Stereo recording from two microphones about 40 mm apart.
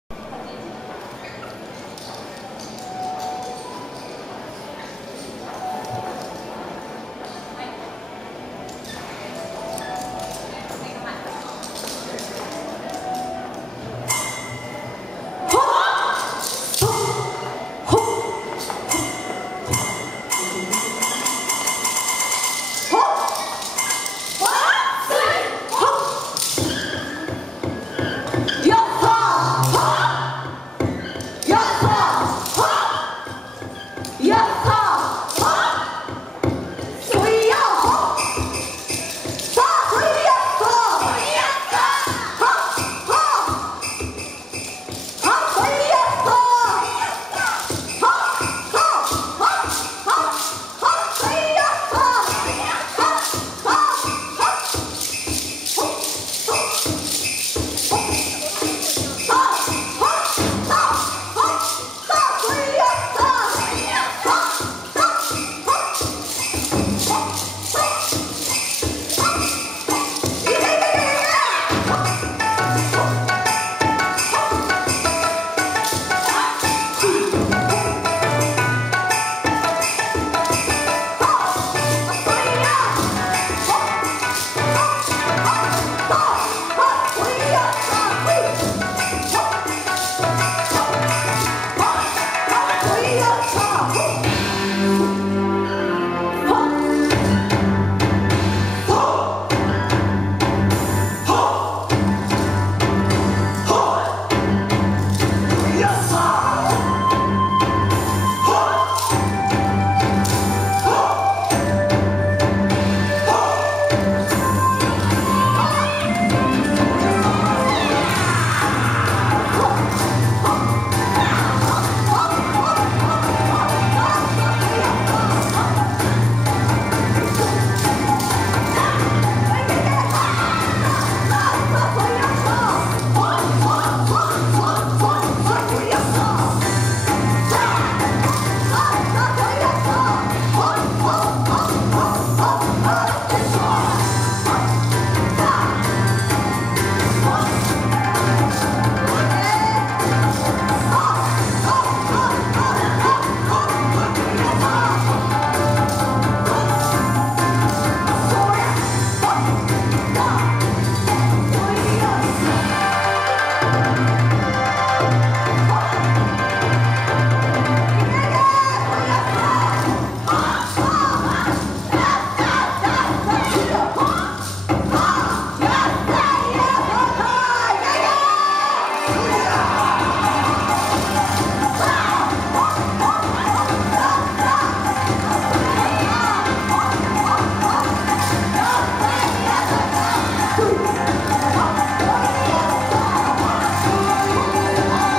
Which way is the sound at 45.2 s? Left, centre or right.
Centre.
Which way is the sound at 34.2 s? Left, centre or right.
Centre.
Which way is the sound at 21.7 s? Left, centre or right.
Centre.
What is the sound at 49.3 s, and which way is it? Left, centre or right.
Bow-wow, centre.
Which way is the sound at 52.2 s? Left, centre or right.
Centre.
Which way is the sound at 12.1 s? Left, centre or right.
Centre.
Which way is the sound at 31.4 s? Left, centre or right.
Centre.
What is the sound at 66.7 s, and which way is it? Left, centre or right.
Music, centre.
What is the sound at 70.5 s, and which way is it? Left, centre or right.
Music, centre.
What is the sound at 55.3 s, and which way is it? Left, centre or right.
Music, centre.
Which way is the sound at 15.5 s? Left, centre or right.
Centre.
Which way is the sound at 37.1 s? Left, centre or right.
Centre.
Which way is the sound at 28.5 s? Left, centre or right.
Centre.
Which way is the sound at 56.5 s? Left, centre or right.
Centre.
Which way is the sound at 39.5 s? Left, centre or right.
Centre.